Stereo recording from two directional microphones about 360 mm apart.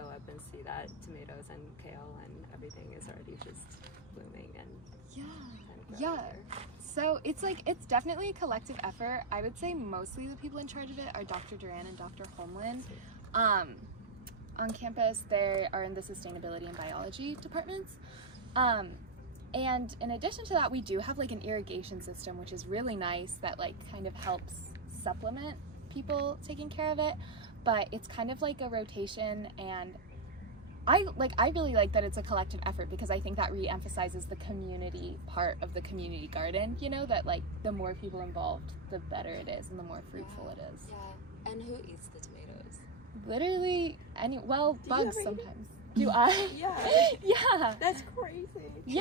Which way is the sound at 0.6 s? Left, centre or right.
Centre.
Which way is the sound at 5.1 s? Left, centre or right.
Centre.